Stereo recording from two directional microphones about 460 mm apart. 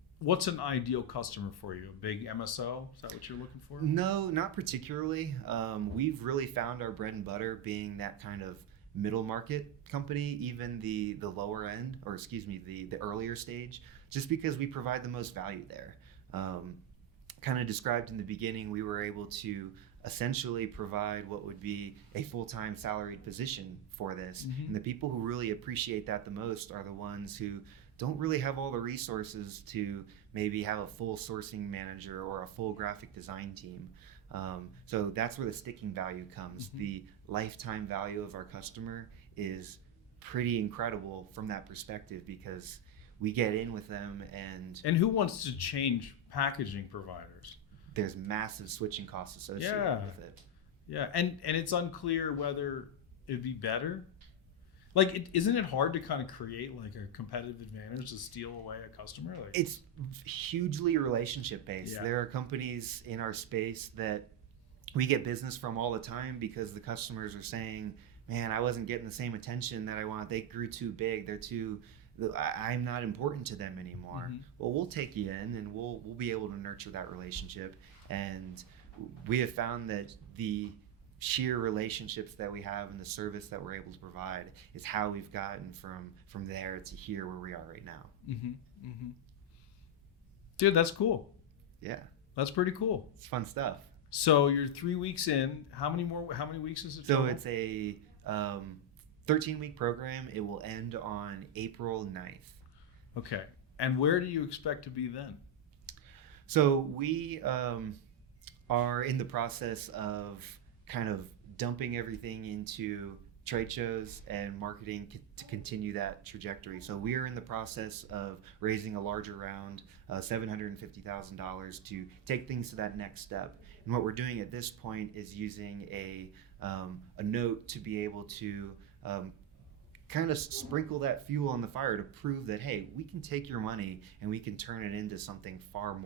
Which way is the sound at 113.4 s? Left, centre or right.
Right.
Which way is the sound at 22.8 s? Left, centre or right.
Right.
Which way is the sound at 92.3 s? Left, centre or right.
Left.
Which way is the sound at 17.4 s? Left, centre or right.
Right.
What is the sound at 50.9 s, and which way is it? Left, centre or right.
Speech, left.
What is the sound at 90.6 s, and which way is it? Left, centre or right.
Speech, left.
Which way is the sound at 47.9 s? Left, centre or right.
Right.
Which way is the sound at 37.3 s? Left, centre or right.
Right.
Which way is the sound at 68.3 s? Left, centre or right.
Right.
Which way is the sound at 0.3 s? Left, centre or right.
Left.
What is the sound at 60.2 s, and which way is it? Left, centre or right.
Speech, right.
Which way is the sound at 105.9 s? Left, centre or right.
Right.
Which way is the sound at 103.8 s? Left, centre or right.
Left.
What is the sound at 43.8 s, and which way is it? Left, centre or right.
Speech, right.